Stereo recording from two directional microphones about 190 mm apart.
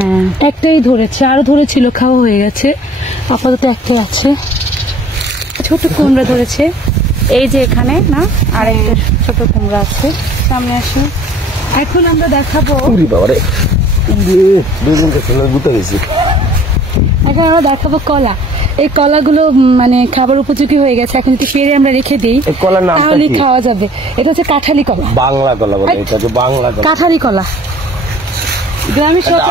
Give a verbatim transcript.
একটাই ধরেছে, আরো ধরেছিল, খাওয়া হয়ে গেছে, আপাতত একটাই আছে। ছোট কুমড়া ধরেছে এই যে এখানে না, আর একটা ছোট কুমড়া আছে। সামনে আসো, এখন আমরা দেখাবো, এখন আমরা দেখাবো কলা। এই কলাগুলো মানে খাবার উপযোগী হয়ে গেছে, এখন কি পেরে আমরা রেখে দিই তাহলে খাওয়া যাবে। এটা হচ্ছে কাঁঠালি কলা, বাংলা কলা বলে, এটা বাংলা কাঁঠালি কলা। গ্রামে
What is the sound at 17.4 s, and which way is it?
Speech, 25° right (ahead or behind).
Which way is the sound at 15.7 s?
20° left (ahead or behind).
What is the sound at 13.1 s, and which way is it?
Speech, centre (ahead or behind).